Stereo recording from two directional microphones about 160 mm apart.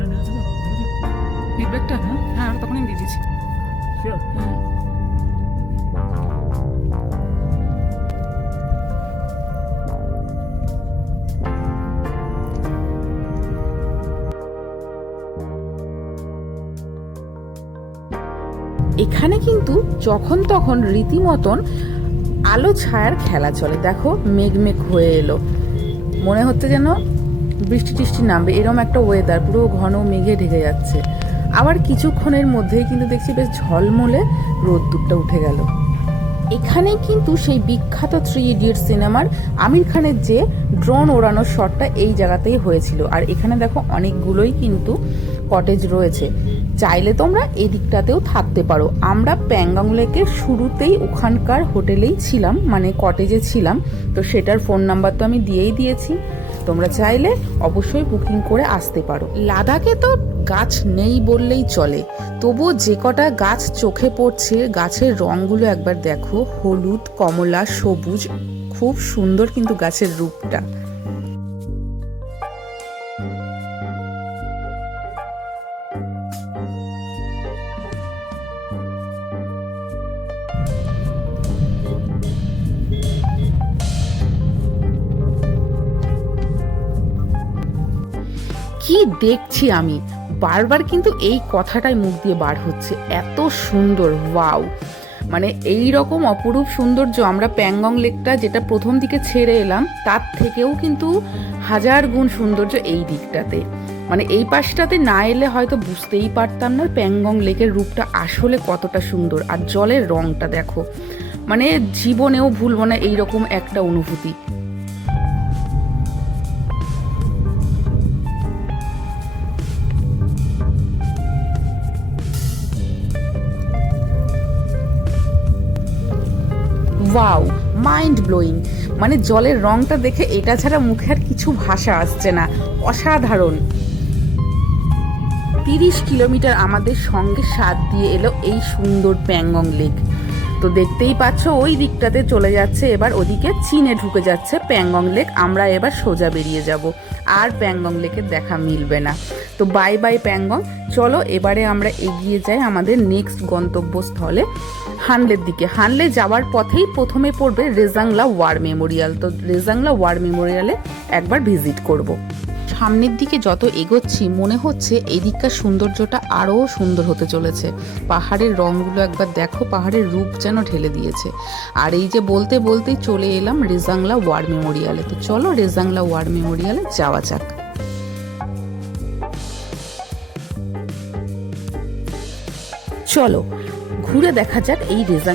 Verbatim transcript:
ফিডব্যাকটা হ্যাঁ আর তখনই দিয়ে দিয়েছি হুম এখানে কিন্তু যখন তখন রীতিমতন আলো ছায়ার খেলা চলে। দেখো মেঘ মেঘ হয়ে এলো, মনে হচ্ছে যেন বৃষ্টি টিষ্টি নামবে, এরকম একটা ওয়েদার, পুরো ঘন মেঘে ঢেকে যাচ্ছে। আবার কিছুক্ষণের মধ্যেই কিন্তু দেখছি বেশ ঝলমলে রোদ্দুরটা উঠে গেল। এখানেই কিন্তু সেই বিখ্যাত থ্রি ইডিয়টস সিনেমার আমির খানের যে ড্রোন ওড়ানোর শটটা এই জায়গাতেই হয়েছিল। আর এখানে দেখো অনেকগুলোই কিন্তু কটেজ রয়েছে, চাইলে তোমরা এদিকটাতেও থাকতে পারো। আমরা প্যাংগং লেকের শুরুতেই ওখানকার হোটেলেই ছিলাম, মানে কটেজে ছিলাম, তো সেটার ফোন নাম্বার তো আমি দিয়েই দিয়েছি, তোমরা চাইলে অবশ্যই বুকিং করে আসতে পারো। লাদাখে তো গাছ নেই বললেই চলে, তবুও যে কটা গাছ চোখে পড়ছে, গাছের রঙগুলো একবার দেখো, হলুদ, কমলা, সবুজ, খুব সুন্দর কিন্তু গাছের রূপটা। কি দেখছি আমি, বারবার কিন্তু এই কথাটাই মুখ দিয়ে বার হচ্ছে, এত সুন্দর, ওয়াও। মানে এই রকম অপরূপ সৌন্দর্য আমরা প্যাংগং লেকটা যেটা প্রথম দিকে ছেড়ে এলাম তার থেকেও কিন্তু হাজার গুণ সৌন্দর্য এই দিকটাতে। মানে এই পাশটাতে না এলে হয়তো বুঝতেই পারতাম না প্যাংগং লেকের রূপটা আসলে কতটা সুন্দর। আর জলের রংটা দেখো, মানে জীবনেও ভুলবো না এইরকম একটা অনুভূতি। Wow, mind blowing. মানে জলের রংটা দেখে এটা ছাড়া মুখে আর কিছু ভাষা আসছে না, অসাধারণ। তিরিশ কিলোমিটার আমাদের সঙ্গে সাথ দিয়ে এলো এই সুন্দর প্যাংগং লেক। তো দেখতেই পাচ্ছ ওই দিকটাতে চলে যাচ্ছে, এবার ওদিকে চীনে ঢুকে যাচ্ছে প্যাংগং লেক। আমরা এবার সোজা বেরিয়ে যাব, আর প্যাংগং লেকের দেখা মিলবে না। তো বাই বাই প্যাংগং। চলো এবারে আমরা এগিয়ে যাই আমাদের নেক্সট গন্তব্যস্থলে হানলের দিকে। হানলে যাওয়ার পথেই প্রথমে পড়বে রেজাংলা ওয়ার মেমোরিয়াল। তো রেজাংলা ওয়ার মেমোরিয়ালে একবার ভিজিট করব। সামনের দিকে যত এগোচ্ছি মনে হচ্ছে এদিককার সৌন্দর্যটা আরও সুন্দর হতে চলেছে। পাহাড়ের রঙগুলো একবার দেখো, পাহাড়ের রূপ যেন ঢেলে দিয়েছে। আর এই যে বলতে বলতেই চলে এলাম রেজাংলা ওয়ার মেমোরিয়ালে। তো চলো রেজাংলা ওয়ার মেমোরিয়ালে যাওয়া যাক। চলো ঘুরে দেখা যাক এই রেজাং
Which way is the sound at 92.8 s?
15° right (ahead or behind).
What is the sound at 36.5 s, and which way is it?
A woman's voice, 30° right (ahead or behind).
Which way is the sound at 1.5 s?
5° left (ahead or behind).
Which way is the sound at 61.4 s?
25° right (ahead or behind).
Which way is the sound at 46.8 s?
25° right (ahead or behind).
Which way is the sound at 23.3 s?
25° right (ahead or behind).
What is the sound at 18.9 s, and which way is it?
Speech, 30° right (ahead or behind).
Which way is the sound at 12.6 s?
Centre (ahead or behind).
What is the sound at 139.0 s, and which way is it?
Speech, 30° right (ahead or behind).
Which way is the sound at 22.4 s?
30° right (ahead or behind).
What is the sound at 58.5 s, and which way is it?
Speech, 25° right (ahead or behind).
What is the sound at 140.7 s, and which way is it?
Speech, 20° right (ahead or behind).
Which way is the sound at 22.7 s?
25° right (ahead or behind).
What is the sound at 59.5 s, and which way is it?
A woman's voice, 45° right (ahead or behind).